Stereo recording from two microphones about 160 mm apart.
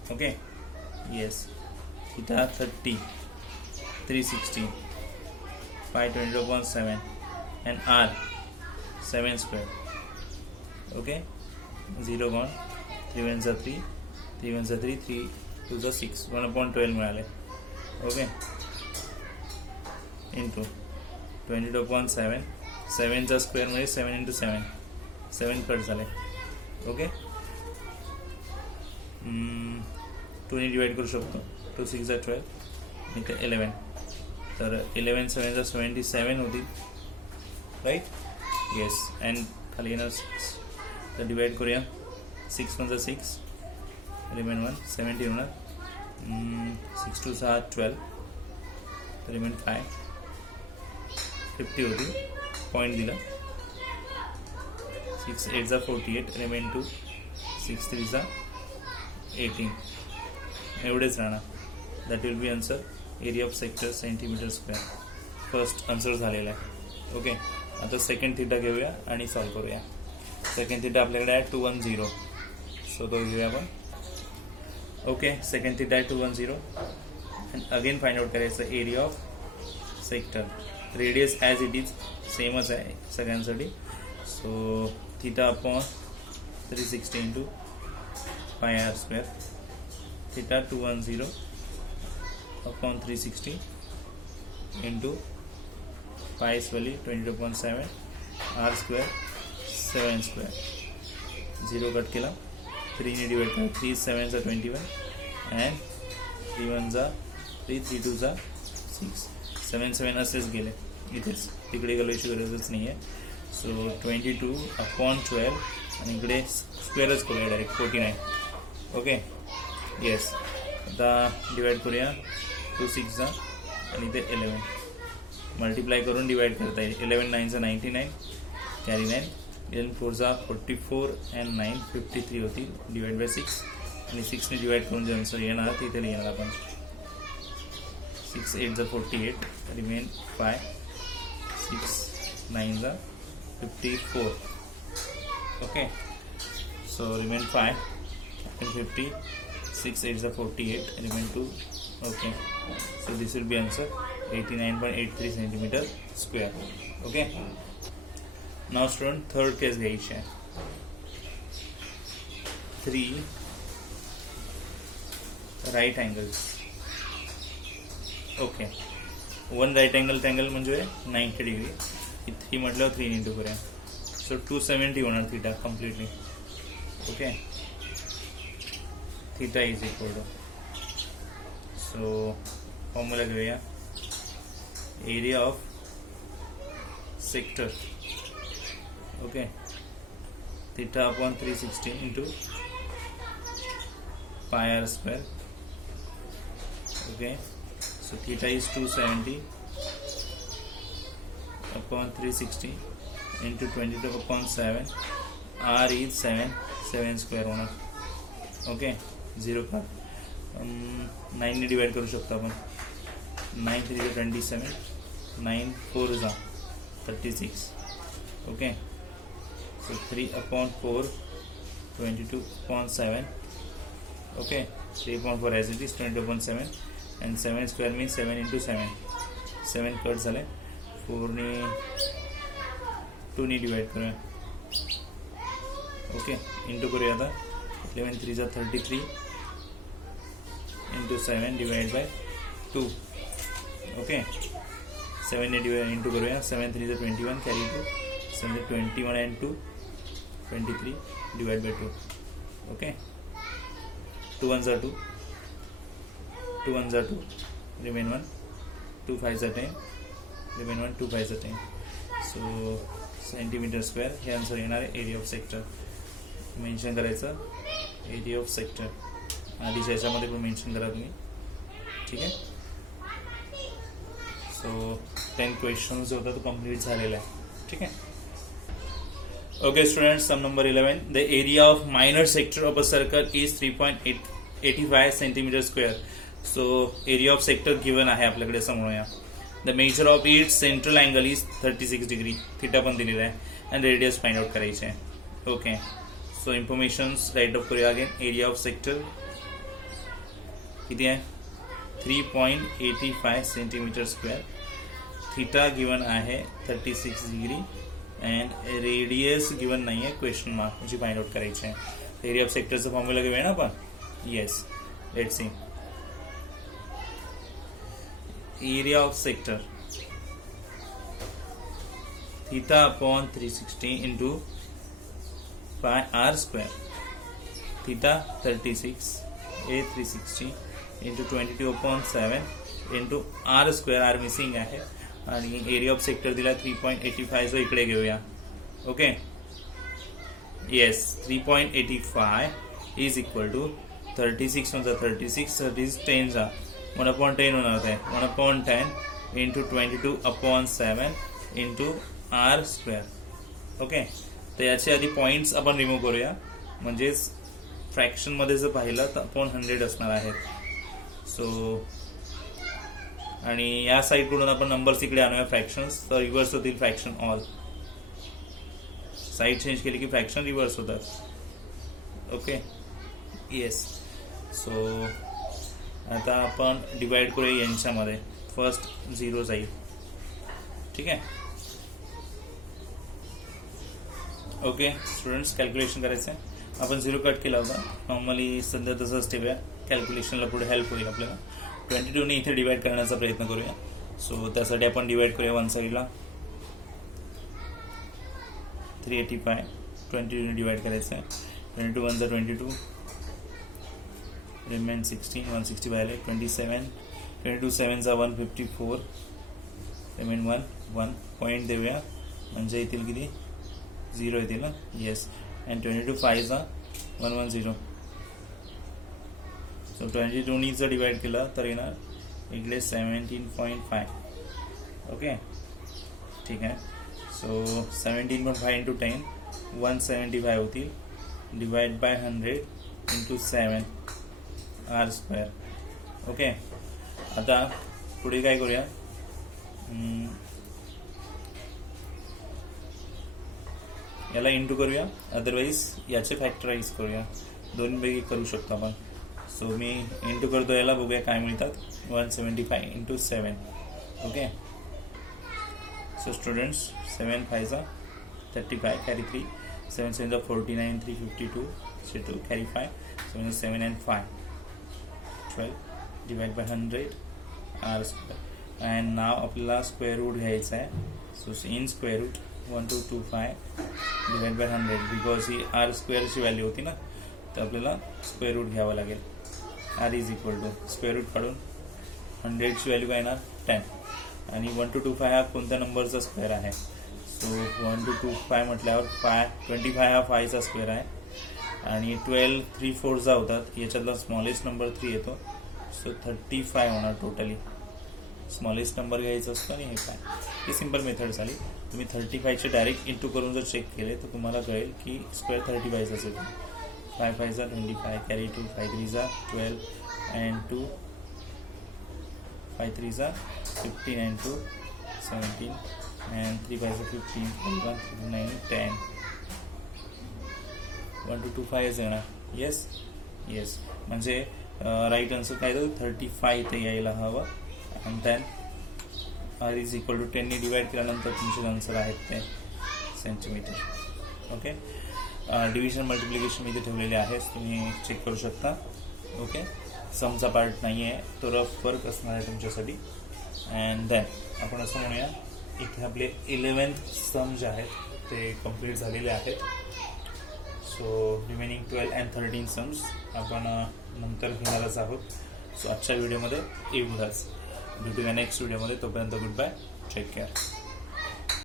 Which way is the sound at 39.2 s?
55° left (ahead or behind).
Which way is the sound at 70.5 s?
55° left (ahead or behind).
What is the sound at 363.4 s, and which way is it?
Speech, 55° left (ahead or behind).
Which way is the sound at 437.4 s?
45° left (ahead or behind).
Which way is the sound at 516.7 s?
55° left (ahead or behind).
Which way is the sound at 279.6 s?
50° left (ahead or behind).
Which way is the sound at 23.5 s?
60° left (ahead or behind).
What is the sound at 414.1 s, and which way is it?
Speech, 50° left (ahead or behind).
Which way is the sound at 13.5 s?
60° left (ahead or behind).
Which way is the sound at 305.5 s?
60° left (ahead or behind).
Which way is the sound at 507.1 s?
55° left (ahead or behind).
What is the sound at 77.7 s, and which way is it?
Speech, 65° left (ahead or behind).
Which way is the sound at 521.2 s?
50° left (ahead or behind).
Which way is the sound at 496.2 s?
55° left (ahead or behind).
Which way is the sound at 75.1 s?
65° left (ahead or behind).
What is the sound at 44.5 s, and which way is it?
Speech, 60° left (ahead or behind).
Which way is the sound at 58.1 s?
60° left (ahead or behind).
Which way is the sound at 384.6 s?
55° left (ahead or behind).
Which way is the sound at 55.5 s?
60° left (ahead or behind).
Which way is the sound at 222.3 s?
55° left (ahead or behind).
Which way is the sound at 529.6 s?
55° left (ahead or behind).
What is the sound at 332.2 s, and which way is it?
Speech, 60° left (ahead or behind).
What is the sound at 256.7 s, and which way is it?
Speech, 60° left (ahead or behind).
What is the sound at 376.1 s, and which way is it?
Speech, 55° left (ahead or behind).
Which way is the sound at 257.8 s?
60° left (ahead or behind).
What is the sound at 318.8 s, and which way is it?
Speech, 65° left (ahead or behind).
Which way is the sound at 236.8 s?
55° left (ahead or behind).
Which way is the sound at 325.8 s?
60° left (ahead or behind).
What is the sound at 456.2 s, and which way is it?
Speech, 55° left (ahead or behind).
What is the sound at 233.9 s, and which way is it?
Speech, 60° left (ahead or behind).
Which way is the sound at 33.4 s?
60° left (ahead or behind).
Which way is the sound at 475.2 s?
55° left (ahead or behind).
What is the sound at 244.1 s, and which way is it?
Speech, 60° left (ahead or behind).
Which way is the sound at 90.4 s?
65° left (ahead or behind).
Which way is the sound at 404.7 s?
50° left (ahead or behind).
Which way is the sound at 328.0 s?
60° left (ahead or behind).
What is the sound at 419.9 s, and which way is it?
Speech, 55° left (ahead or behind).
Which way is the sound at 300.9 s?
60° left (ahead or behind).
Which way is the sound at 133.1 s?
65° left (ahead or behind).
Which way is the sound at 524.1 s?
55° left (ahead or behind).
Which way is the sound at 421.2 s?
55° left (ahead or behind).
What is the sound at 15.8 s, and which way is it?
Speech, 55° left (ahead or behind).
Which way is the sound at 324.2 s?
70° left (ahead or behind).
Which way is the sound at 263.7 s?
60° left (ahead or behind).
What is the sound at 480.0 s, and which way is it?
Speech, 55° left (ahead or behind).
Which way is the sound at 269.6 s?
60° left (ahead or behind).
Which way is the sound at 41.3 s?
60° left (ahead or behind).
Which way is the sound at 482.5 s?
55° left (ahead or behind).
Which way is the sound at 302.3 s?
60° left (ahead or behind).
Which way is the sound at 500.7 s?
55° left (ahead or behind).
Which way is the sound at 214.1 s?
60° left (ahead or behind).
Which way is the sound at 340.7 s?
60° left (ahead or behind).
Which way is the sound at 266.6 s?
60° left (ahead or behind).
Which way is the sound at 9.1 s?
65° left (ahead or behind).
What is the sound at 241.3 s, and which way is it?
Speech, 45° left (ahead or behind).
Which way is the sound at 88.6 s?
65° left (ahead or behind).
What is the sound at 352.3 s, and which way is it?
Speech, 60° left (ahead or behind).